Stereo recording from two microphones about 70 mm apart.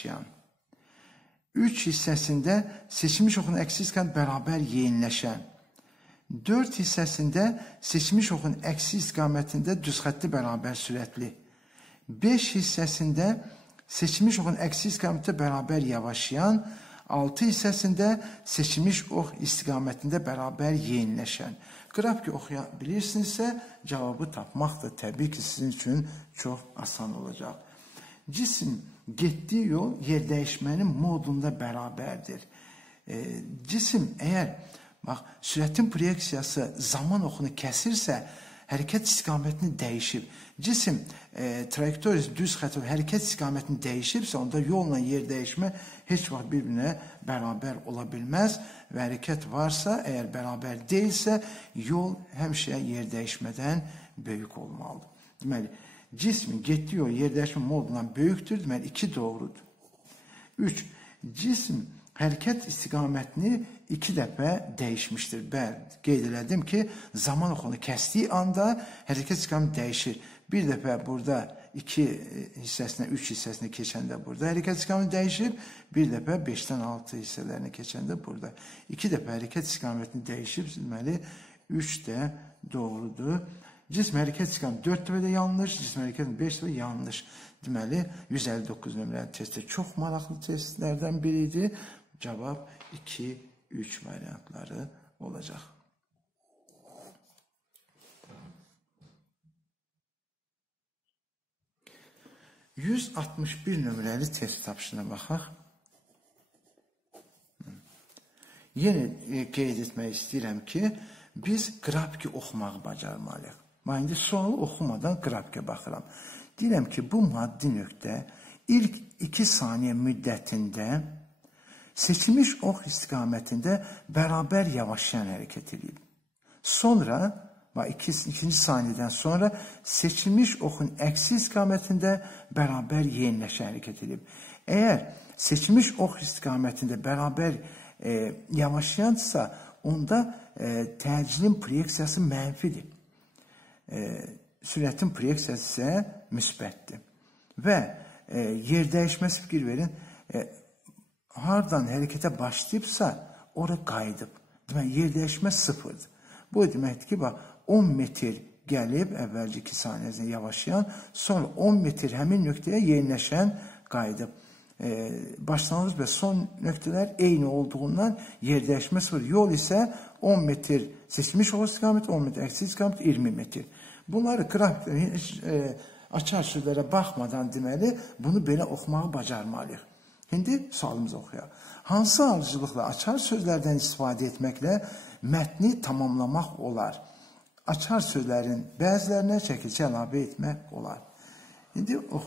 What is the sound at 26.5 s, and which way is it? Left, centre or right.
Speech, left.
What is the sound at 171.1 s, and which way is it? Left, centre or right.
Speech, left.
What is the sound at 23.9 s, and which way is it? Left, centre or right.
A man's voice, left.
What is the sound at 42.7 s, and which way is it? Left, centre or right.
Speech, centre.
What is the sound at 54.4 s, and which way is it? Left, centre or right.
A man's voice, left.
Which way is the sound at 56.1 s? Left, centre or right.
Centre.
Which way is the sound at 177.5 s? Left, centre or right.
Left.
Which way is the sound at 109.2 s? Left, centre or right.
Centre.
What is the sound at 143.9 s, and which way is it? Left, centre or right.
Speech, left.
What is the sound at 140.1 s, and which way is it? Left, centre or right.
Speech, left.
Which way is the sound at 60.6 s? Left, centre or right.
Left.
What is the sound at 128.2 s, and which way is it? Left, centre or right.
Speech, left.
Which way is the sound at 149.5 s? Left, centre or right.
Left.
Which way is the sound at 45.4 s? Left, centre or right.
Left.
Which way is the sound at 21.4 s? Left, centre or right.
Centre.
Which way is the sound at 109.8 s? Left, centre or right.
Centre.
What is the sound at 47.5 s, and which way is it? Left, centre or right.
Speech, centre.